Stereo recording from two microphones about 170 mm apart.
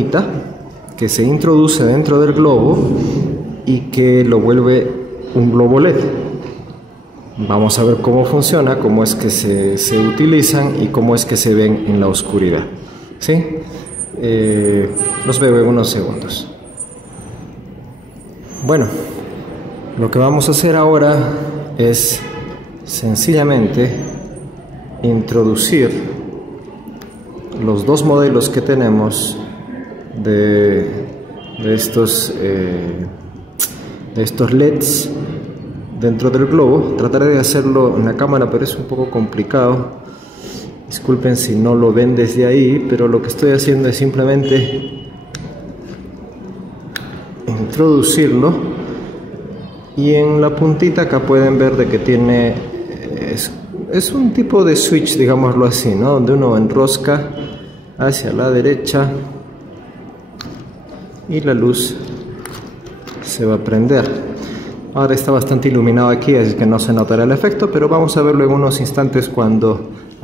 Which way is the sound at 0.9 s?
30° right (ahead or behind).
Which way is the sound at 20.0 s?
35° right (ahead or behind).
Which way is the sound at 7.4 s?
30° right (ahead or behind).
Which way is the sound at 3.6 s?
25° right (ahead or behind).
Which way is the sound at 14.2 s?
25° right (ahead or behind).